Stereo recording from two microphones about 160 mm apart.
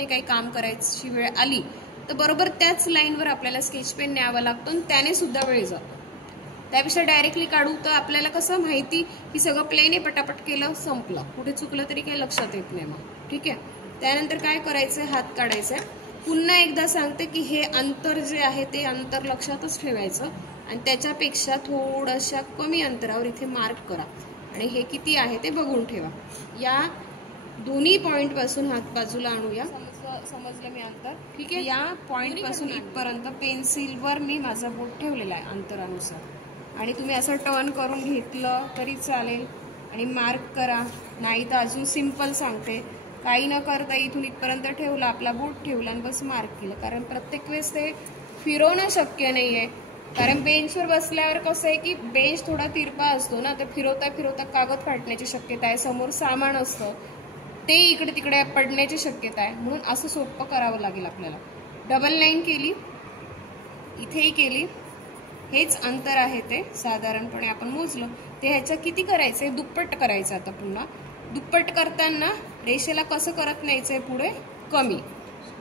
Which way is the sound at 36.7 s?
50° left (ahead or behind).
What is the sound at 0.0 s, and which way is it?
A woman's voice, 70° left (ahead or behind).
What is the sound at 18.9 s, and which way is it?
A woman's voice, 65° left (ahead or behind).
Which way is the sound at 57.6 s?
65° left (ahead or behind).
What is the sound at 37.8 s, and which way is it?
A woman's voice, 50° left (ahead or behind).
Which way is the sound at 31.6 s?
40° left (ahead or behind).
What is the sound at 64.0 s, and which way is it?
A woman's voice, 65° left (ahead or behind).